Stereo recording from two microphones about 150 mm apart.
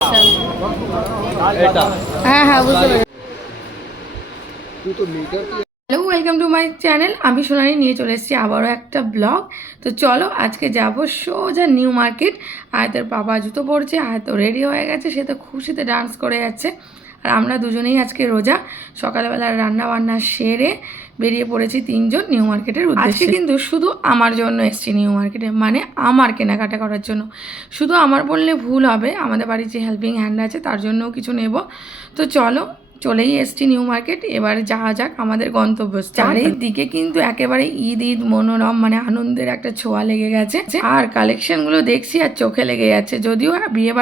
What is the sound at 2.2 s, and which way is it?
Speech, 10° left (ahead or behind).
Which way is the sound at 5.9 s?
20° right (ahead or behind).